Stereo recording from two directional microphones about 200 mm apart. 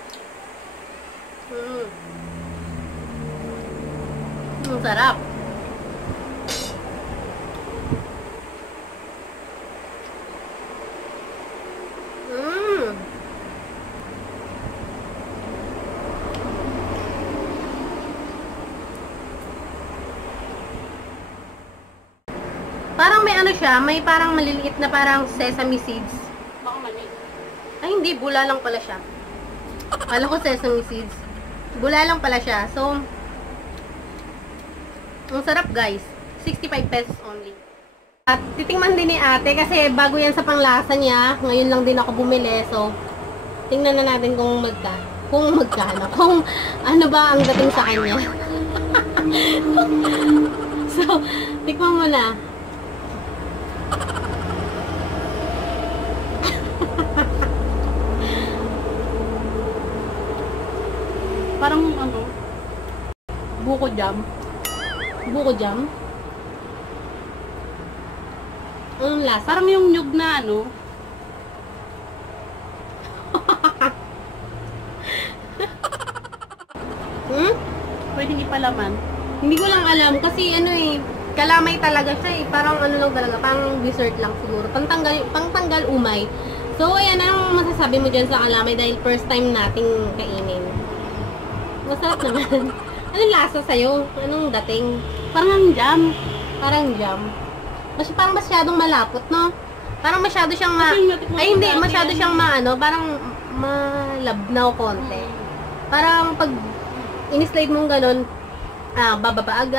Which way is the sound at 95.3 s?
Centre (ahead or behind).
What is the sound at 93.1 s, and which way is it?
A woman's voice, 30° left (ahead or behind).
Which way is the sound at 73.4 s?
30° left (ahead or behind).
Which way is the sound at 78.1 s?
10° right (ahead or behind).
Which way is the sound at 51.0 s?
30° left (ahead or behind).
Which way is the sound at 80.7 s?
5° left (ahead or behind).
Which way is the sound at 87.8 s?
30° left (ahead or behind).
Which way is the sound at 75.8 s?
Centre (ahead or behind).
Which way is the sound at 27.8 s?
5° right (ahead or behind).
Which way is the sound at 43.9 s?
30° left (ahead or behind).